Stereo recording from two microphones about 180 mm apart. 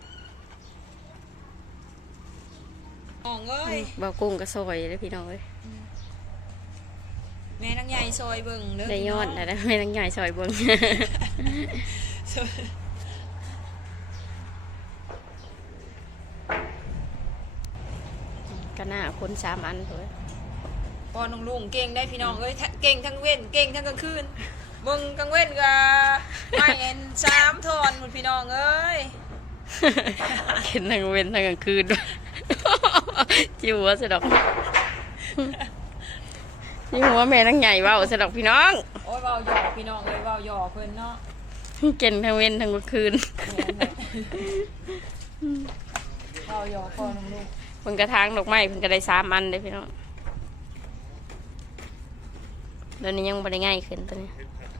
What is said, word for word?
น้องเอ้ยบ่าวกุ้งก็ซอยเลยพี่น้องเอ้ยแม่นางใหญ่ซอยเบิ่งเด้อได้ยอดแล้วแม่นางใหญ่ซอยเบิ่งกันหน้าคนสามอันเลยพอน้องลุงเก่งได้พี่น้องเอ้ยเก่งทั้งเว้นเก่งทั้งกลางคืนมึงกลางเว้นก็ไม่เอ็นสามทอนหมดพี่น้องเอ้ยเก่งทั้งเว้นทั้งกลางคืนจิ๋วว่าสะดอกจิ๋วว่าแม่นั่งใหญ่ว่าสะดอกพี่น้องโอ้ยว่าหยอกพี่น้องเลยว่าหยอกเพิ่นเนาะเก่งทั้งเว้นทั้งกลางคืนว่าหยอกพอน้องลุงเพิ่นกระถางดอกไม้เพิ่นก็ได้สามอันเลยพี่น้องตอนนี้ยังบ่ได้ง่ายขึ้นตัวนี้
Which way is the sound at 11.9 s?
50° right (ahead or behind).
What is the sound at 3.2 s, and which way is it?
A woman's voice, 50° right (ahead or behind).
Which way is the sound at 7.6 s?
45° right (ahead or behind).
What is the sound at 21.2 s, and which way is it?
A woman's voice, 35° right (ahead or behind).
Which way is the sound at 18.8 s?
10° left (ahead or behind).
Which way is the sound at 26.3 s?
Centre (ahead or behind).